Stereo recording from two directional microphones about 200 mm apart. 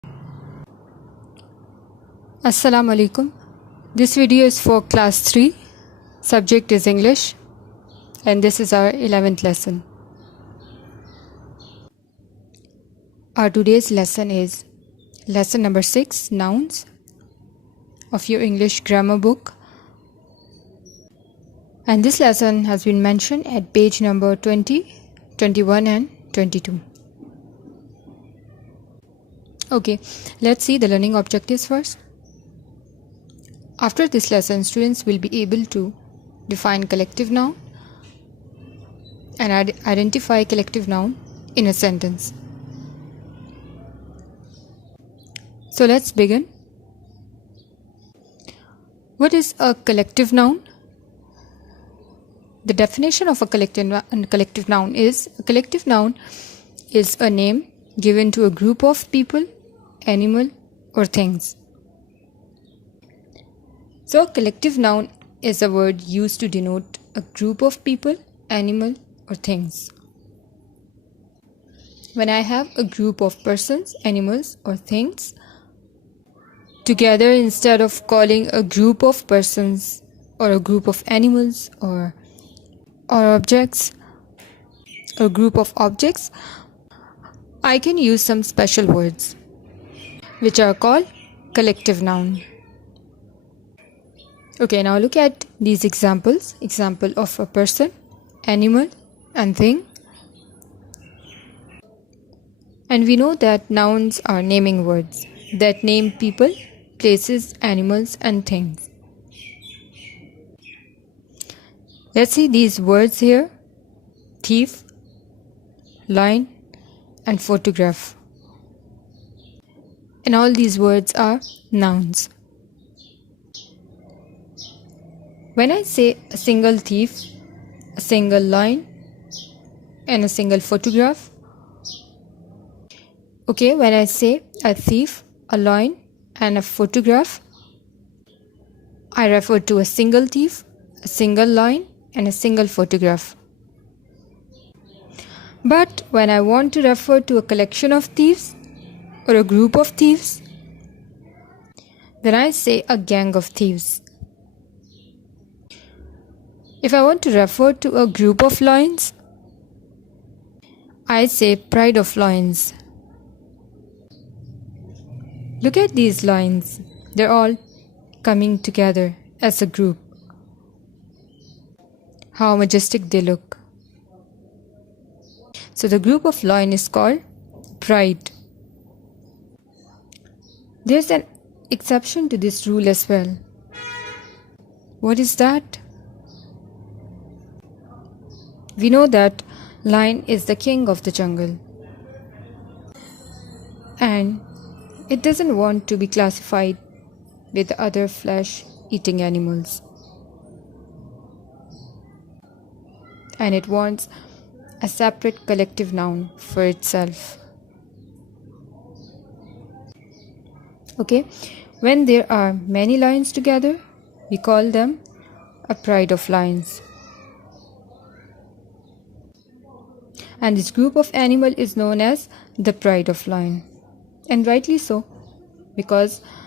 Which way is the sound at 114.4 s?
50° left (ahead or behind).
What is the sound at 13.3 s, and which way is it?
Speech, 50° left (ahead or behind).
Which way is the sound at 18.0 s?
45° left (ahead or behind).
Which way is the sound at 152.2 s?
50° left (ahead or behind).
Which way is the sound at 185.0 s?
50° left (ahead or behind).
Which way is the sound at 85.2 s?
50° left (ahead or behind).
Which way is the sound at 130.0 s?
50° left (ahead or behind).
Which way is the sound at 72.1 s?
50° left (ahead or behind).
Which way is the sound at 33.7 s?
50° left (ahead or behind).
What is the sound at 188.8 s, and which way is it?
A woman's voice, 45° left (ahead or behind).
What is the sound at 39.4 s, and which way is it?
A woman's voice, 50° left (ahead or behind).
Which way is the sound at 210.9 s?
40° left (ahead or behind).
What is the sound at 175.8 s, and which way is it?
A woman's voice, 50° left (ahead or behind).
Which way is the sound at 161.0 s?
50° left (ahead or behind).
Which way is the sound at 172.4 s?
50° left (ahead or behind).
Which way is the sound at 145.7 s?
50° left (ahead or behind).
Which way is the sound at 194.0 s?
45° left (ahead or behind).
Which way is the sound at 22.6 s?
55° left (ahead or behind).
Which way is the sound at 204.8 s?
45° left (ahead or behind).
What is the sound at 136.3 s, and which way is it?
Speech, 50° left (ahead or behind).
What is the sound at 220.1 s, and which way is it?
A woman's voice, 45° left (ahead or behind).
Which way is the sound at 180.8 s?
40° left (ahead or behind).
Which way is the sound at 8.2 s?
50° left (ahead or behind).